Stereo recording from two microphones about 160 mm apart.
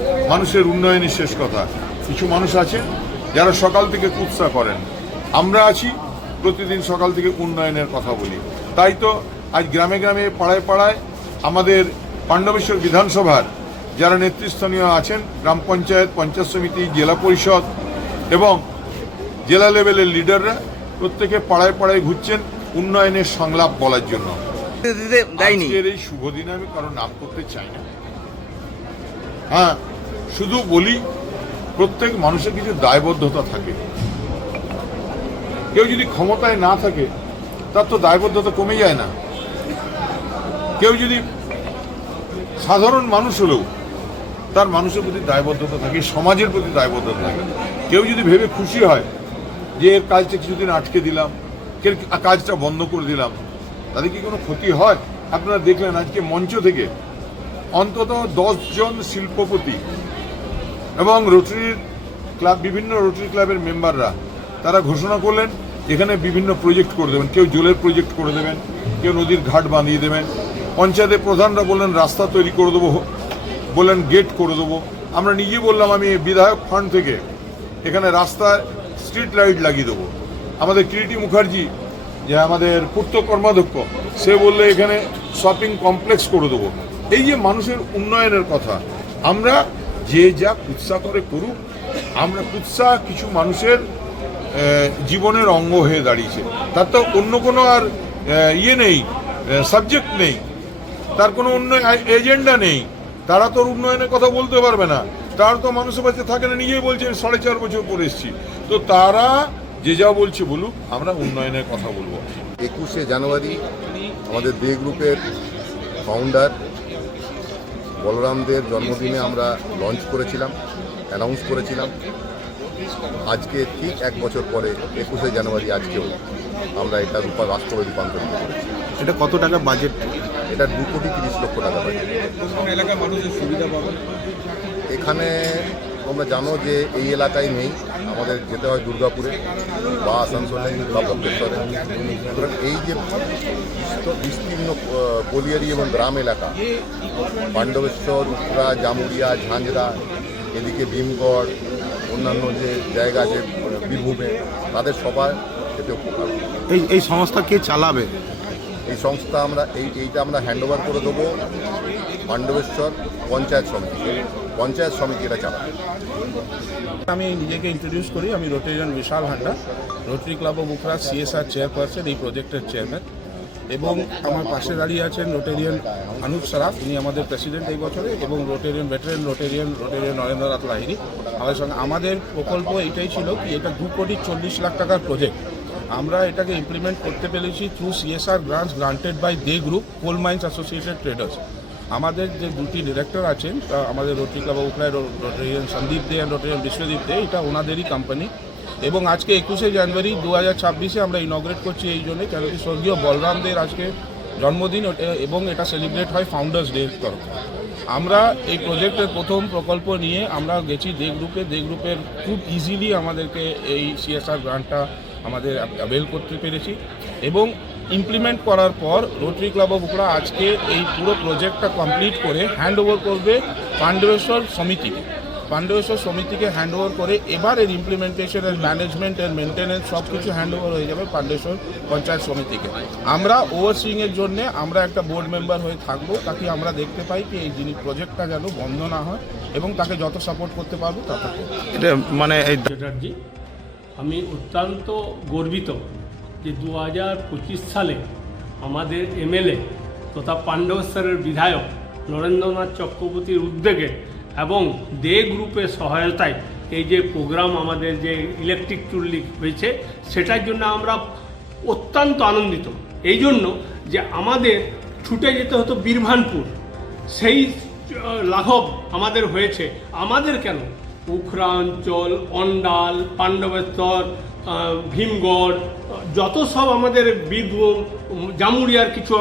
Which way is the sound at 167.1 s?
25° left (ahead or behind).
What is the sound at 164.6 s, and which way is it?
Speech, 25° left (ahead or behind).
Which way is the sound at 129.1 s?
20° right (ahead or behind).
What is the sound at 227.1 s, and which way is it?
A man's voice, 20° left (ahead or behind).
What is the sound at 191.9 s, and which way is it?
A man's voice, 25° left (ahead or behind).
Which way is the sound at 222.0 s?
25° left (ahead or behind).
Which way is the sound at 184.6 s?
25° left (ahead or behind).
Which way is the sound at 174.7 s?
25° left (ahead or behind).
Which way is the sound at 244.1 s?
5° left (ahead or behind).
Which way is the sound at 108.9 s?
25° left (ahead or behind).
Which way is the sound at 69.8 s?
20° left (ahead or behind).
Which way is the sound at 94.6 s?
20° left (ahead or behind).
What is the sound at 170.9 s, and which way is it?
Speech, 25° left (ahead or behind).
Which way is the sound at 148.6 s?
25° left (ahead or behind).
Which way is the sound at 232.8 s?
20° left (ahead or behind).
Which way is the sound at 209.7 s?
20° left (ahead or behind).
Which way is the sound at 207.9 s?
25° left (ahead or behind).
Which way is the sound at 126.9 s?
30° left (ahead or behind).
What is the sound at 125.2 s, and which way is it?
Speech, 30° left (ahead or behind).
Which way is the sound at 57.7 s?
20° left (ahead or behind).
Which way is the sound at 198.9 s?
25° left (ahead or behind).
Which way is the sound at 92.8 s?
20° left (ahead or behind).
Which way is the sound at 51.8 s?
20° left (ahead or behind).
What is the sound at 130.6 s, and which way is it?
Speech, 30° left (ahead or behind).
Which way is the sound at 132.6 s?
65° left (ahead or behind).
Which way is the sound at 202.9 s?
25° left (ahead or behind).